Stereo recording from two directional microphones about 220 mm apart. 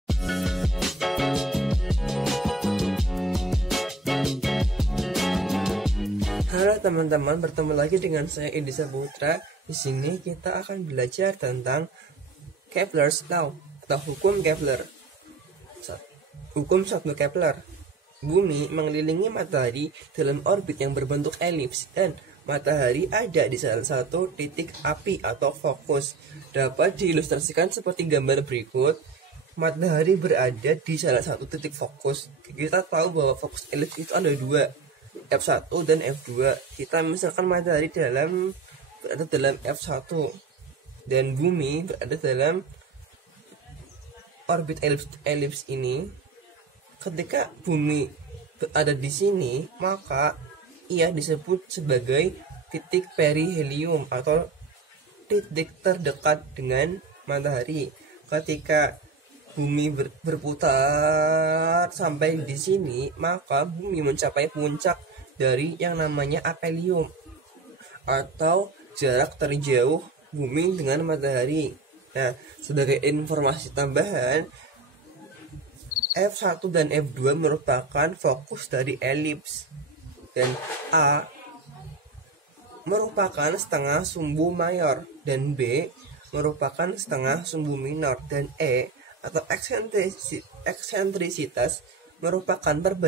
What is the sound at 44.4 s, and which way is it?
A man's voice, 50° right (ahead or behind).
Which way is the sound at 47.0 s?
50° right (ahead or behind).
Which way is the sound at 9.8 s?
50° right (ahead or behind).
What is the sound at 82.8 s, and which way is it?
Speech, 50° right (ahead or behind).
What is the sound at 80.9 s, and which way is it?
Speech, 50° right (ahead or behind).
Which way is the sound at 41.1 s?
50° right (ahead or behind).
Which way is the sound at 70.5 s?
50° right (ahead or behind).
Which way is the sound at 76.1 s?
50° right (ahead or behind).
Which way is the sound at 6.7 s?
50° right (ahead or behind).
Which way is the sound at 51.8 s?
50° right (ahead or behind).